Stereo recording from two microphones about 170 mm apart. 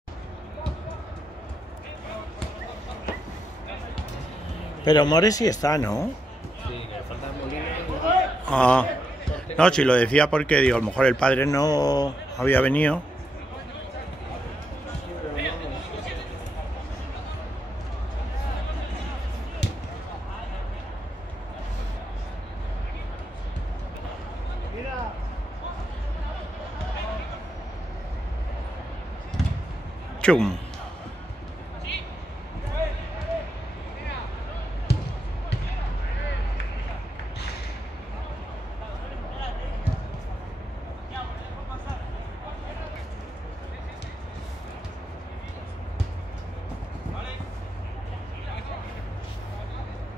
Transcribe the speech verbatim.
Pero More sí está, ¿no? Sí, le falta Molina. Ah, no, si lo decía porque digo, a lo mejor el padre no había venido. Chum.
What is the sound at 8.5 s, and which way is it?
Speech, 5° left (ahead or behind).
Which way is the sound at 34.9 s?
75° left (ahead or behind).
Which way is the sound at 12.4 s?
10° left (ahead or behind).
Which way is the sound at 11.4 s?
20° left (ahead or behind).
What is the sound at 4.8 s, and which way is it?
A man's voice, 25° left (ahead or behind).